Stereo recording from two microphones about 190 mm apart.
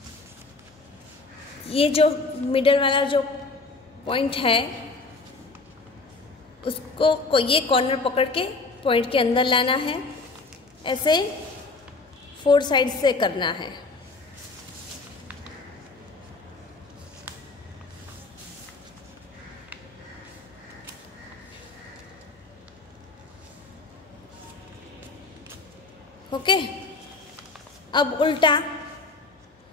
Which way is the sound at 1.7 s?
30° left (ahead or behind).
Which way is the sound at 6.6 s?
25° left (ahead or behind).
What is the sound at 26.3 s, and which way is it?
A woman's voice, 25° left (ahead or behind).